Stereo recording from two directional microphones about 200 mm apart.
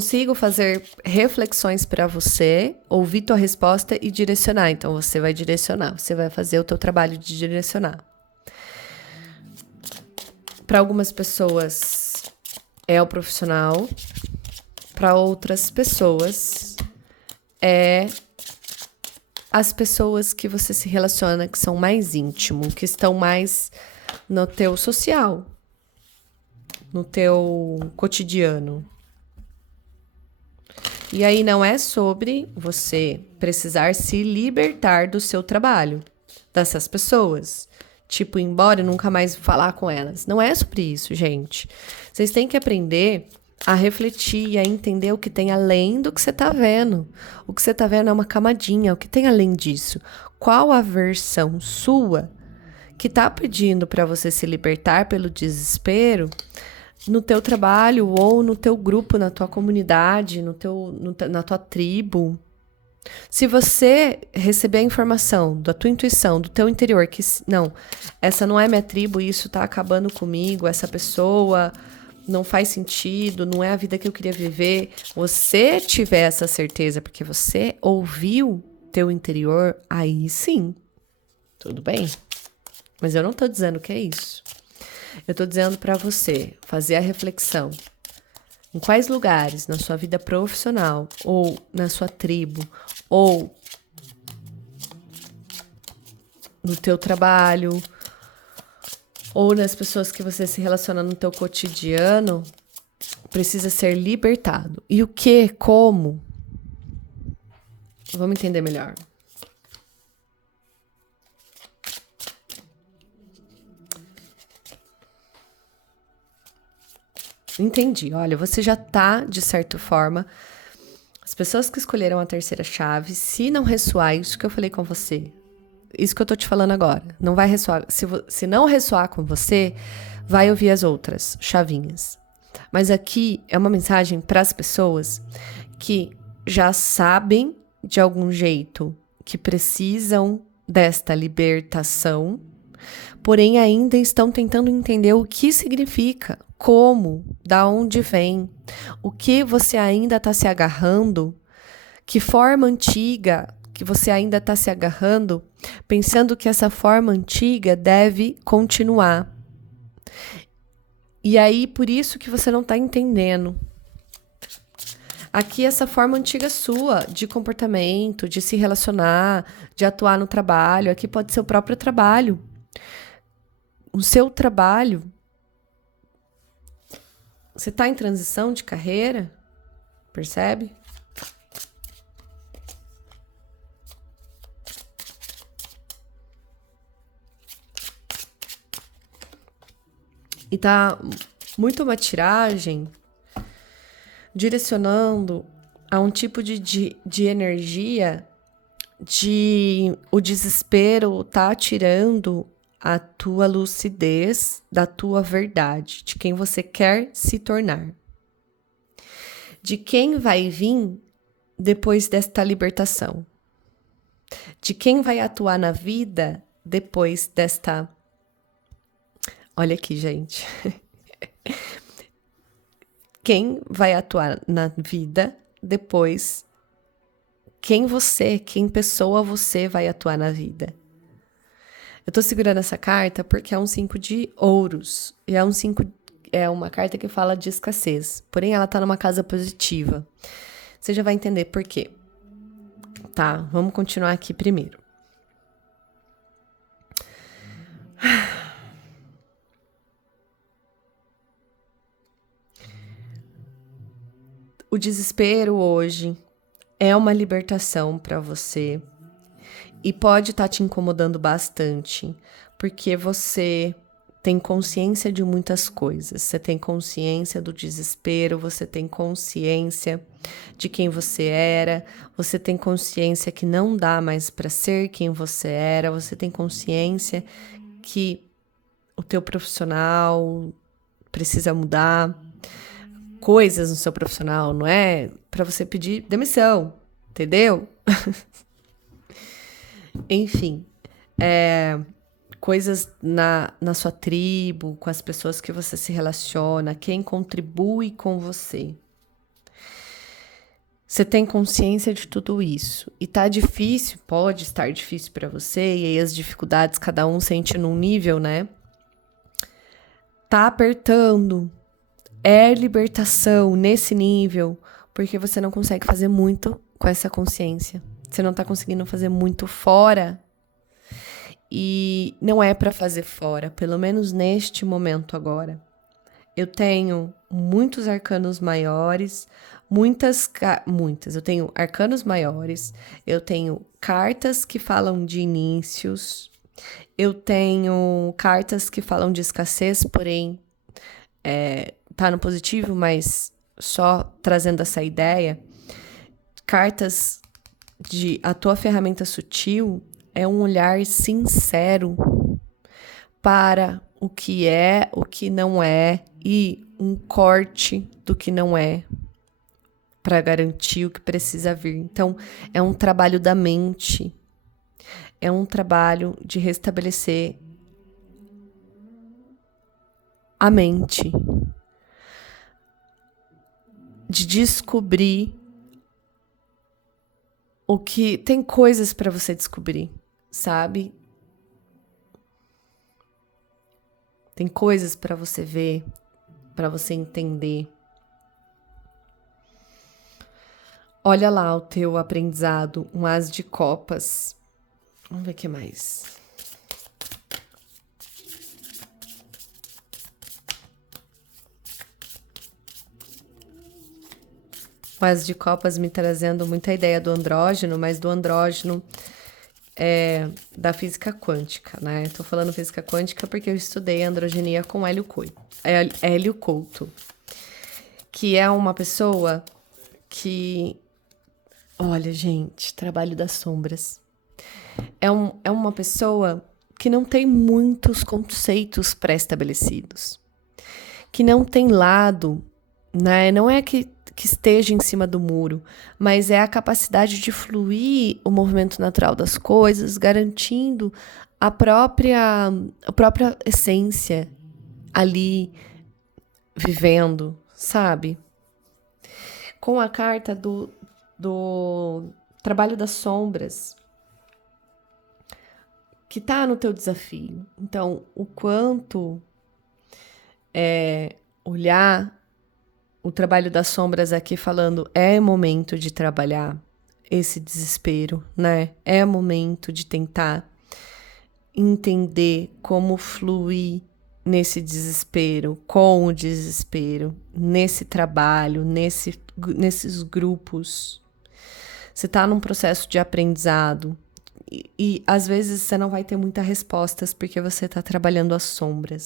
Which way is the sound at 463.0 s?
55° right (ahead or behind).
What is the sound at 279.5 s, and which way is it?
Speech, 55° right (ahead or behind).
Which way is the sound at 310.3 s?
55° right (ahead or behind).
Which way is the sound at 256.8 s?
50° right (ahead or behind).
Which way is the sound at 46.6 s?
45° right (ahead or behind).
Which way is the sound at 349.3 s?
60° right (ahead or behind).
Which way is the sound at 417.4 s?
50° right (ahead or behind).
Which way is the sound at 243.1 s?
55° right (ahead or behind).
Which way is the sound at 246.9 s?
55° right (ahead or behind).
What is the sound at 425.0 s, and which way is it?
A woman's voice, 50° right (ahead or behind).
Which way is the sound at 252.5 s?
50° right (ahead or behind).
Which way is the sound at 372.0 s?
55° right (ahead or behind).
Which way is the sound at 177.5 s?
50° right (ahead or behind).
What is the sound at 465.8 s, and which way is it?
A woman's voice, 60° right (ahead or behind).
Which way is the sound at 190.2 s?
50° right (ahead or behind).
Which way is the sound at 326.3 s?
55° right (ahead or behind).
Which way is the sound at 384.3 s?
50° right (ahead or behind).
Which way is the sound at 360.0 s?
50° right (ahead or behind).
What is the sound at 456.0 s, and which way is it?
A woman's voice, 35° right (ahead or behind).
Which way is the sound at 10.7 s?
50° right (ahead or behind).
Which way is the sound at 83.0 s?
55° right (ahead or behind).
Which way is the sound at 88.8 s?
50° right (ahead or behind).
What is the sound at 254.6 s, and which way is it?
Speech, 50° right (ahead or behind).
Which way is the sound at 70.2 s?
55° right (ahead or behind).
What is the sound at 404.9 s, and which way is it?
Speech, 50° right (ahead or behind).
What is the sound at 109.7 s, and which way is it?
Music, 25° right (ahead or behind).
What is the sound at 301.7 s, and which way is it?
Speech, 35° right (ahead or behind).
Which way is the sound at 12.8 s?
50° right (ahead or behind).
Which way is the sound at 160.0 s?
55° right (ahead or behind).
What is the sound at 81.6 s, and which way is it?
Speech, 30° right (ahead or behind).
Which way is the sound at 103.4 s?
45° right (ahead or behind).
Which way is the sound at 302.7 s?
45° right (ahead or behind).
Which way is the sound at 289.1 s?
45° right (ahead or behind).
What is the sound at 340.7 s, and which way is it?
A woman's voice, 55° right (ahead or behind).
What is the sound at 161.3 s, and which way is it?
A woman's voice, 55° right (ahead or behind).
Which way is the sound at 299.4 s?
55° right (ahead or behind).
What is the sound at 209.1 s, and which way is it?
Gasp, 50° right (ahead or behind).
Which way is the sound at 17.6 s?
50° right (ahead or behind).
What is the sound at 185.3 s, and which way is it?
Shuffling cards, 30° right (ahead or behind).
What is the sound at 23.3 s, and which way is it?
Speech, 40° right (ahead or behind).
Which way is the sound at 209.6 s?
45° right (ahead or behind).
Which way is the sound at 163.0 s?
50° right (ahead or behind).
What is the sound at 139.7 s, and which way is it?
A woman's voice, 60° right (ahead or behind).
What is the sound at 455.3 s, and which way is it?
Music, 35° right (ahead or behind).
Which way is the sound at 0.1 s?
50° right (ahead or behind).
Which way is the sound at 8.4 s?
50° right (ahead or behind).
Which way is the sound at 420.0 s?
50° right (ahead or behind).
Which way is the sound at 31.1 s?
45° right (ahead or behind).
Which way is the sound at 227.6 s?
50° right (ahead or behind).